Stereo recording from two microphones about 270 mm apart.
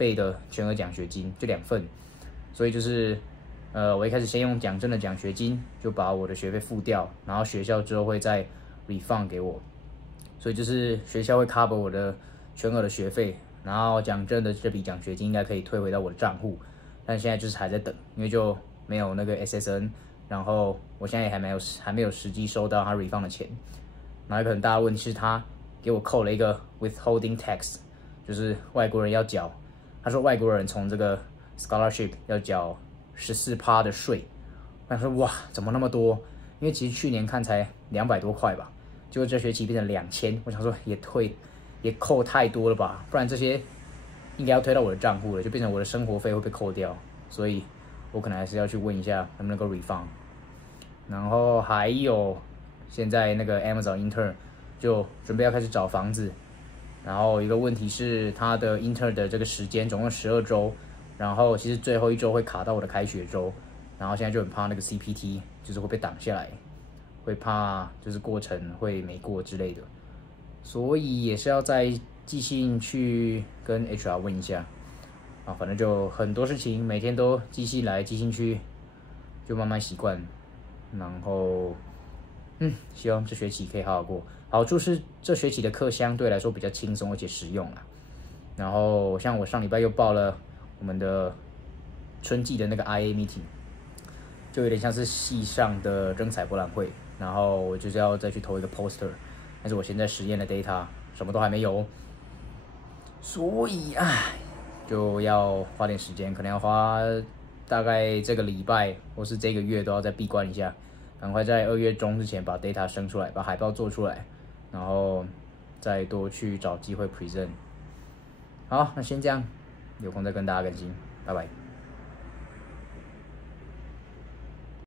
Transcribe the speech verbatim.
倍的全额奖学金，就两份。所以就是，呃，我一开始先用奖证的奖学金就把我的学费付掉，然后学校之后会再 refund 给我。所以就是学校会 cover 我的全额的学费，然后奖证的这笔奖学金应该可以退回到我的账户。但现在就是还在等，因为就没有那个 S S N， 然后我现在也还没有还没有实际收到他 refund 的钱。然后一个很大的问题是他给我扣了一个 withholding tax， 就是外国人要缴，他说外国人从这个 scholarship 要缴 百分之十四 的税。我想说哇，怎么那么多？因为其实去年看才两百多块吧，结果这学期变成两千，我想说也退也扣太多了吧，不然这些应该要推到我的账户了，就变成我的生活费会被扣掉，所以我可能还是要去问一下能不能够 refund。然后还有现在那个 Amazon intern 就准备要开始找房子，然后一个问题是他的 intern 的这个时间总共十二周，然后其实最后一周会卡到我的开学周，然后现在就很怕那个 C P T 就是会被挡下来，会怕就是过程会没过之类的，所以也是要再寄信去跟 H R 问一下啊，反正就很多事情，每天都寄信来寄信去，就慢慢习惯。然后，嗯，希望这学期可以好好过。好处是这学期的课相对来说比较轻松而且实用啦。然后像我上礼拜又报了我们的春季的那个 I A meeting， 就有点像是系上的征才博览会。然后我就是要再去投一个 poster， 但是我现在实验的 data 什么都还没有。所以唉，就要花点时间，可能要花大概这个礼拜或是这个月都要再闭关一下，赶快在二月中之前把 data 生出来，把海报做出来，然后再多去找机会 present。好，那先这样，有空再跟大家更新，拜拜。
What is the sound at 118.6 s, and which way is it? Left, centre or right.
Speech, centre.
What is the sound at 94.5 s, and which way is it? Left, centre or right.
Speech, centre.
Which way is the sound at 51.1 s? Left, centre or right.
Centre.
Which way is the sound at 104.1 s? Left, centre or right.
Centre.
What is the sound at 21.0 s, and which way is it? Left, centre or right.
Speech, centre.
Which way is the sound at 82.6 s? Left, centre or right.
Centre.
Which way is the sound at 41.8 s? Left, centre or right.
Centre.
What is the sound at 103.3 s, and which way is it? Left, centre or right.
Speech, centre.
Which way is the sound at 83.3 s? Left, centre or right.
Centre.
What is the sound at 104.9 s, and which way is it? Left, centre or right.
Speech, centre.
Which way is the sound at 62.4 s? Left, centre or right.
Centre.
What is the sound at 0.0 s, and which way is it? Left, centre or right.
Speech, centre.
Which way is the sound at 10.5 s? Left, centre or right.
Centre.